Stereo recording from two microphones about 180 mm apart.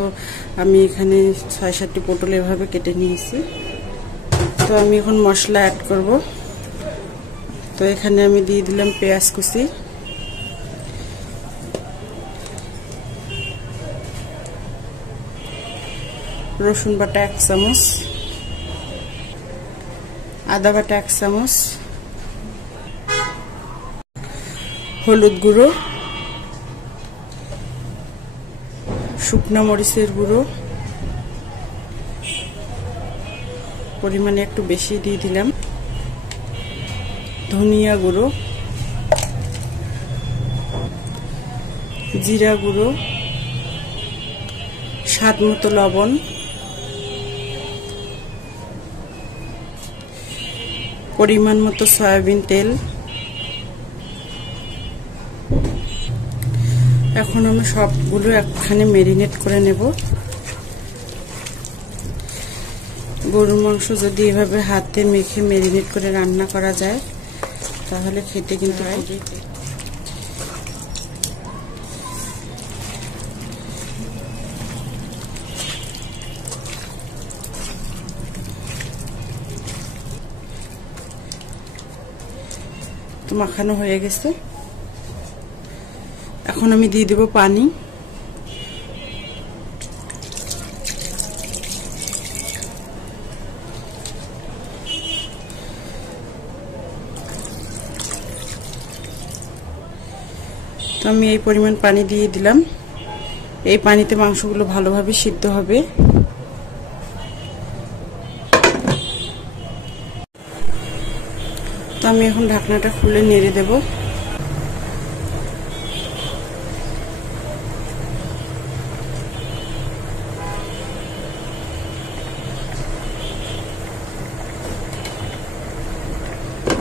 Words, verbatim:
আমি এখানে ছয় সাতটি পটল এভাবে কেটে নিয়েছি। তো আমি এখন মশলা অ্যাড করব। তো এখানে আমি দিয়ে দিলাম পেঁয়াজ কুচি, রসুন বাটা এক চামচ, আদা বাটা এক চামচ, হলুদ গুঁড়ো, শুকনো মরিচের গুঁড়ো পরিমাণে একটু বেশি দিয়ে দিলাম, ধনিয়া গুঁড়ো, জিরা গুঁড়ো, স্বাদ মতো লবণ, পরিমাণ মতো সয়াবিন তেল। এখন আমি সবগুলো একখানে ম্যারিনেট করে নেব। গরুর মাংস যদি এভাবে হাতে মেখে ম্যারিনেট করে রান্না করা যায় তাহলে খেতে কিন্তু তো মাখানো হয়ে গেছে। এখন আমি দিয়ে দেব পানি। তো আমি এই পরিমাণ পানি দিয়ে দিলাম। এই পানিতে মাংসগুলো ভালোভাবে সিদ্ধ হবে। তো আমি এখন ঢাকনাটা খুলে নেড়ে দেব।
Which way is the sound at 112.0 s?
50° left (ahead or behind).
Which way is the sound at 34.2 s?
45° left (ahead or behind).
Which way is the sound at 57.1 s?
55° left (ahead or behind).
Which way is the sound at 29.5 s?
45° left (ahead or behind).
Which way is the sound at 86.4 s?
60° left (ahead or behind).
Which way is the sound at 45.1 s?
50° left (ahead or behind).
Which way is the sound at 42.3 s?
40° left (ahead or behind).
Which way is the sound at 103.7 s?
55° left (ahead or behind).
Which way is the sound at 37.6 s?
40° left (ahead or behind).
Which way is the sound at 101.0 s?
60° left (ahead or behind).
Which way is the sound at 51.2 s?
55° left (ahead or behind).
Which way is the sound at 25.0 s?
45° left (ahead or behind).